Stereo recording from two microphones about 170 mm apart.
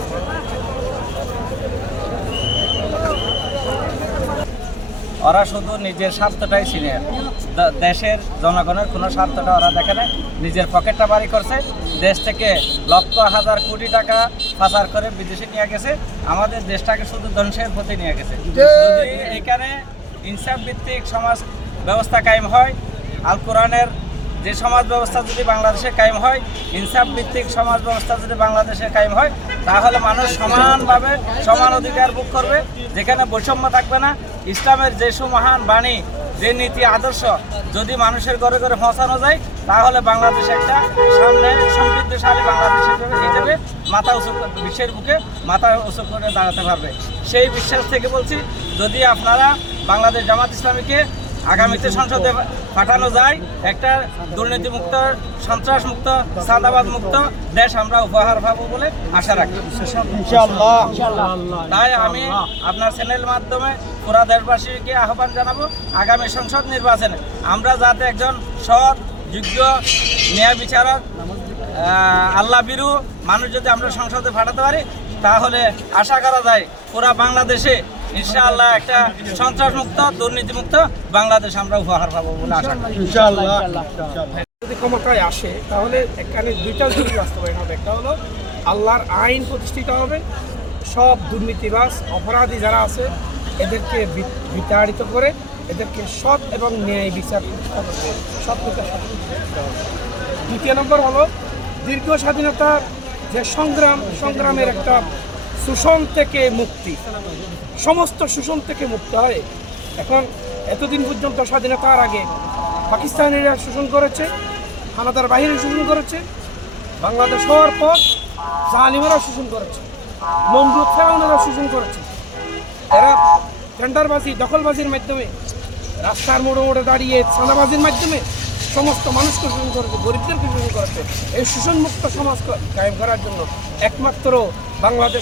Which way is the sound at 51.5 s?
45° right (ahead or behind).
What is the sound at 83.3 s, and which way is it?
A man's voice, 20° left (ahead or behind).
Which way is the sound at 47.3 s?
45° right (ahead or behind).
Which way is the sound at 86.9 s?
90° right.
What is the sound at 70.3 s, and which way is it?
Speech, 40° right (ahead or behind).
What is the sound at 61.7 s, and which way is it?
A man's voice, 40° right (ahead or behind).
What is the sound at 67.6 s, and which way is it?
A man's voice, 40° right (ahead or behind).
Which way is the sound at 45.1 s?
45° right (ahead or behind).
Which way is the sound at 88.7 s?
40° right (ahead or behind).